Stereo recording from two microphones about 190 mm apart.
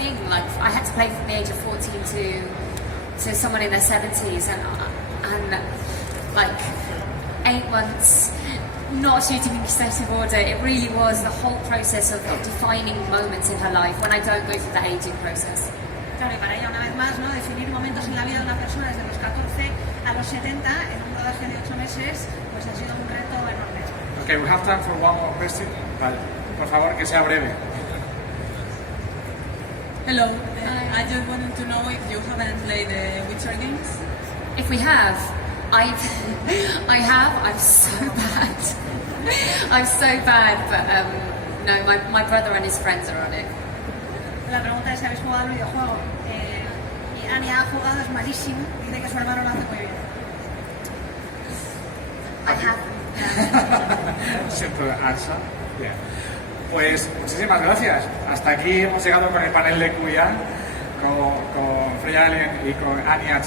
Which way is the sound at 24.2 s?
60° left (ahead or behind).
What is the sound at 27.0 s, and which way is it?
A woman's voice, 60° left (ahead or behind).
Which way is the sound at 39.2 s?
60° left (ahead or behind).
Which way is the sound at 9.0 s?
60° left (ahead or behind).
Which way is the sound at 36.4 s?
60° left (ahead or behind).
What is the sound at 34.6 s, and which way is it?
A woman's voice, 60° left (ahead or behind).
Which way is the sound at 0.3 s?
60° left (ahead or behind).